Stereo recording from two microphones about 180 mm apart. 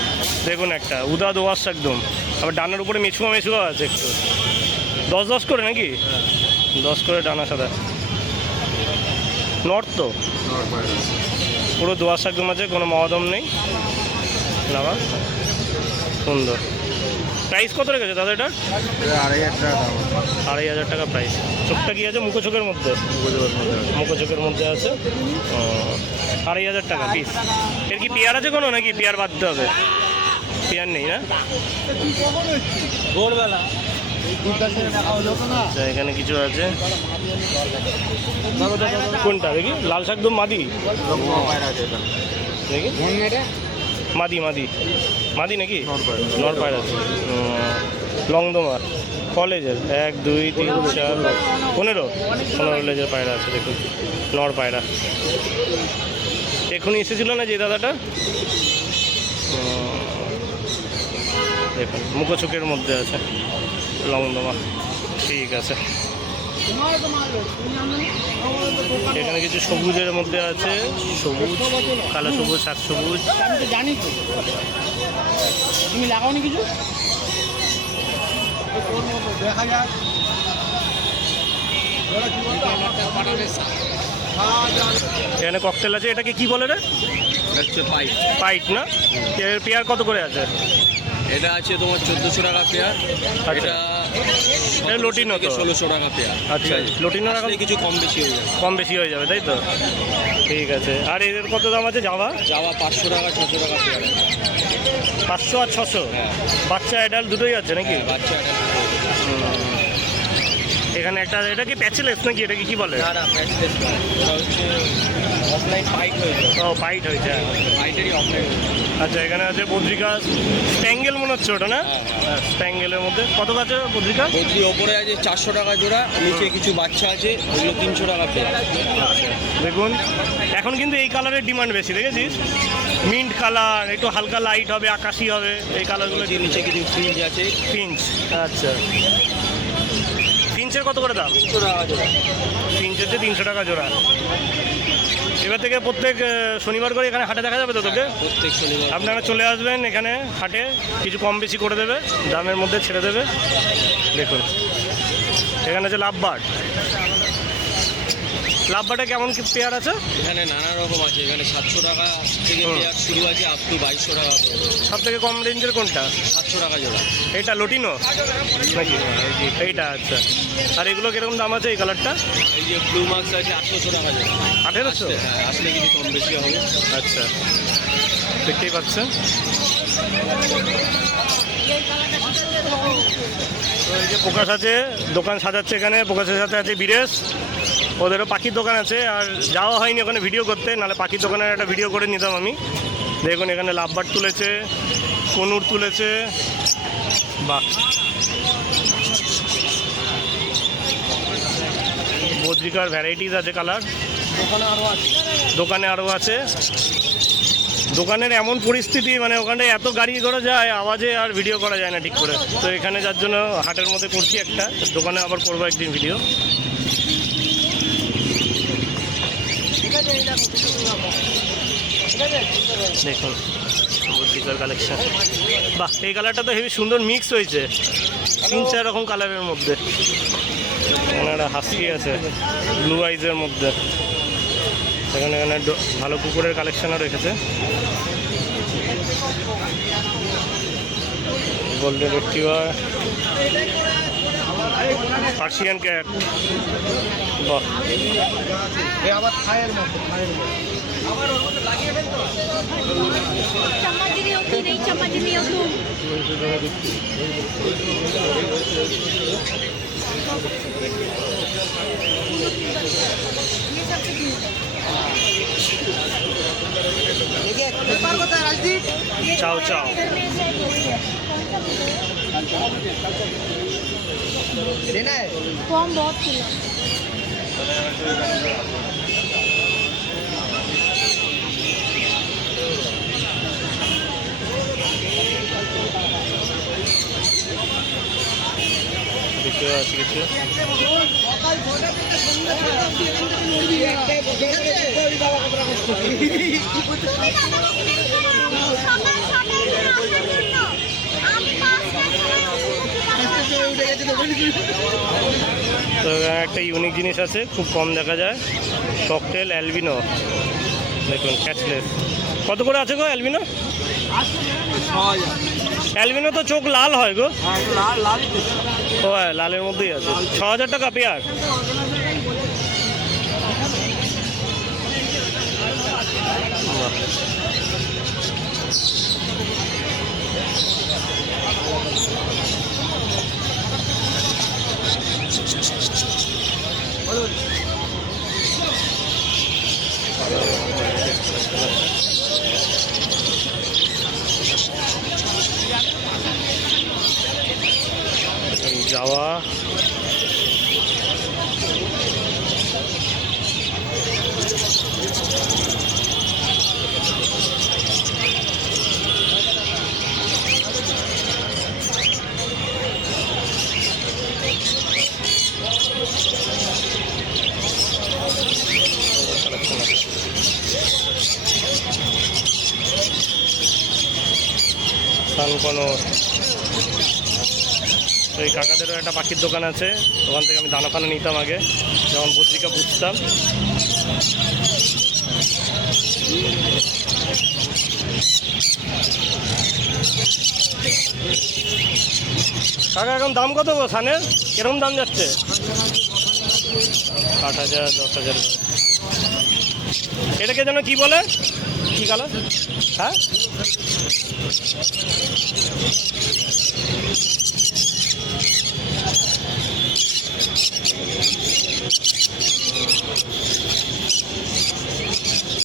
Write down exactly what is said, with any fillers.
দেখুন একটা উদা দোয়াশ একদম, আবার ডানার উপরে মেছুয়া মেছুয়া আছে একটু, দশ দশ করে নাকি? দশ করে ডানা সাদা, নর্থ তো পুরো দোয়াশ একদম আছে, কোনো মহাদম নেই। লাগা সুন্দর। প্রাইস কত রেখেছে দাদা এটা? আড়াই হাজার টাকা। আড়াই হাজার টাকা প্রাইস। চোখটা কি আছে? মুখো চোখের মধ্যে, মুখো চোখের মধ্যে আছে। আড়াই হাজার টাকা পিস। এর কি পেয়ার আছে কোনো নাকি পেয়ার বাঁধতে হবে? পেয়ার নেই না? ভোরবেলা আচ্ছা এখানে কিছু আছে। কোনটা দেখি? লাল শাকদম মাদি দেখি, মাদি মাদি মাদি নাকি? নর পায়রা আছে। লংদমার কলেজের এক দুই তিন চার পনেরো পনেরো লেজের পায়রা আছে দেখুন, নর পায়রা। এখনই এসেছিল না যে দাদাটা? দেখুন মুখো চোখের মধ্যে আছে লংদমা। ঠিক আছে, এখানে কিছু সবুজের মধ্যে আছে, সবুজ, কালো সবুজ, শাক সবুজ। জানি তো তুমি লাগাওনি কিছু? দেখা যাক এখানে ককটেল আছে। এটাকে কি বলে রে? পাইট। পাইট না? এর পেয়ার কত করে আছে? এটা আছে তোমার চোদ্দোশো টাকা পেয়ার। এটা লটিনো তো ষোলোশো টাকা পেয়ার। আচ্ছা লটিনো রাখলে কিছু কম বেশি হয়ে যাবে, কম বেশি হয়ে যাবে তাই তো? ঠিক আছে। আর এদের কত দাম আছে? জাভা জাভা পাঁচশো টাকা ছশো টাকা পেয়ার। পাঁচশো আর ছশো? বাচ্চা অ্যাডাল্ট দুটোই আছে নাকি? বাচ্চা অ্যাডাল্ট। এখানে একটা, এটা কি প্যাচলেস নাকি? এটা কি কি বলে? না না প্যাচলেস না, এটা হচ্ছে অফলাইন পাইট হয়েছে। ও পাইট হয়েছে, পাইটেরই অফলাইন। আচ্ছা এখানে আছে বদ্রিকা স্প্যাঙ্গেল মনে হচ্ছে ওটা না? হ্যাঁ স্প্যাঙ্গেলের মধ্যে কত আছে বদ্রিকা? বদ্রি ওপরে আছে চারশো টাকা জোড়া, নিচে কিছু বাচ্চা আছে ওগুলো তিনশো টাকা পেয়ার। দেখুন এখন কিন্তু এই কালারের ডিমান্ড বেশি, দেখেছিস? মিন্ট কালার, একটু হালকা লাইট হবে, আকাশি হবে, এই কালারগুলো। নিচে কিছু ফিঞ্চ আছে। ফিঞ্চ আচ্ছা, ফিঞ্চের কত করে দাম? তিনশো টাকা জোড়া। ফিঞ্চ হচ্ছে তিনশো টাকা জোড়া। এবার থেকে প্রত্যেক শনিবার করে এখানে হাটে দেখা যাবে তো তোকে? প্রত্যেক শনিবার আপনারা চলে আসবেন এখানে হাটে, কিছু কম বেশি করে দেবে, দামের মধ্যে ছেড়ে দেবে। দেখুন এখানে আছে লাভবার্ড। লাভবার্ডে কেমন কি পেয়ার আছে? এখানে নানা রকম আছে, এখানে সাতশো টাকা থেকে পেয়ার শুরু আছে আপ টু বাইশশো টাকা। সব থেকে কম রেঞ্জের কোনটা? সাতশো টাকা জোড়া। এটা লটিনো নাকি? এইটা আচ্ছা। আর এগুলো কিরকম দাম আছে? এই কালারটা এই যে ব্লু মার্কস আছে আঠেরোশো টাকা জোড়া। আঠেরোশো? হ্যাঁ আসলে কিছু কম বেশি হবে। আচ্ছা দেখতেই পাচ্ছেন। তো এই যে প্রকাশ আছে, দোকান সাজাচ্ছে এখানে। প্রকাশের সাথে আছে বিরেশ, ওদেরও পাখির দোকান আছে। আর যাওয়া হয়নি ওখানে ভিডিও করতে, নাহলে পাখির দোকানের একটা ভিডিও করে নিতাম আমি। দেখুন এখানে লাভবার্ড তুলেছে, কনুর তুলেছে, বাহ। বদ্রিকার ভ্যারাইটিস আছে কালার। দোকানে আরও আছে, দোকানে আরও আছে। দোকানের এমন পরিস্থিতি, মানে ওখানটায় এত গাড়ি ঘোড়া যায়, আওয়াজে আর ভিডিও করা যায় না ঠিক করে। তো এখানে যার জন্য হাটের মধ্যে করছি একটা, দোকানে আবার করবো একদিন ভিডিও। দেখুন মল্লিকার কালেকশন। বাহ, এই কালারটা তো হেবি সুন্দর মিক্স হয়েছে, তিন চার রকম কালারের মধ্যে। এখানে হাসি আছে ব্লু আইজের মধ্যে, সেখানে এখানে ভালো কুকুরের কালেকশনও রেখেছে। Golden retriever, Persian cat. বাহ, চাও চাও फॉर्म बहुत खुला তো একটা ইউনিক জিনিস আছে, খুব কম দেখা যায়, ককটেল অ্যালবিনো। দেখুন ক্যাচলেস কত করে আছে গো অ্যালবিনো? অ্যালবিনো তো চোখ লাল হয় গো। ও হ্যাঁ, লালের মধ্যেই আছে। ছ হাজার টাকা পেয়ার। জাওয়া, সানকনর। তো এই কাকাদেরও একটা পাখির দোকান আছে, ওখান থেকে আমি দানা ফানা নিতাম আগে যখন পত্রিকা বুঝতাম। কাকা এখন দাম কত গো সানের? কিরকম দাম যাচ্ছে? আট হাজার দশ হাজার এটাকে যেন কি বলে, কি কালার? হ্যাঁ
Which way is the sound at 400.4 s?
5° left (ahead or behind).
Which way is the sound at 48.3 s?
15° left (ahead or behind).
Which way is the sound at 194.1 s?
5° left (ahead or behind).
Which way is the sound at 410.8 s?
Centre (ahead or behind).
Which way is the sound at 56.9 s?
5° left (ahead or behind).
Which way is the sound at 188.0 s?
10° left (ahead or behind).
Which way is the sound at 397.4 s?
Centre (ahead or behind).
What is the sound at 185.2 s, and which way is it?
Speech, 15° left (ahead or behind).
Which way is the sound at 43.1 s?
65° left (ahead or behind).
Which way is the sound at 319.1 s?
15° left (ahead or behind).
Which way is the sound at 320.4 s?
Centre (ahead or behind).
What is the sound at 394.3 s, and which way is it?
Speech, 20° left (ahead or behind).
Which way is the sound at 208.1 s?
15° left (ahead or behind).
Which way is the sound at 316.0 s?
5° left (ahead or behind).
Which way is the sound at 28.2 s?
5° left (ahead or behind).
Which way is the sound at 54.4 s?
5° left (ahead or behind).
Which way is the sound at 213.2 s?
Centre (ahead or behind).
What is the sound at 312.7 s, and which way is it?
Speech, centre (ahead or behind).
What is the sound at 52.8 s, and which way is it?
Speech, 5° left (ahead or behind).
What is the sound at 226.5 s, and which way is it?
Speech, 5° left (ahead or behind).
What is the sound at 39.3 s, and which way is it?
Speech, 20° left (ahead or behind).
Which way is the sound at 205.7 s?
5° left (ahead or behind).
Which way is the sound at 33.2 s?
35° right (ahead or behind).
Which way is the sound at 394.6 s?
5° left (ahead or behind).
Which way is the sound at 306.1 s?
5° left (ahead or behind).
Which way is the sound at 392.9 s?
10° left (ahead or behind).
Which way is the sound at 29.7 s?
45° right (ahead or behind).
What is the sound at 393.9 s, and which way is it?
A man's voice, 5° left (ahead or behind).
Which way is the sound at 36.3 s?
5° left (ahead or behind).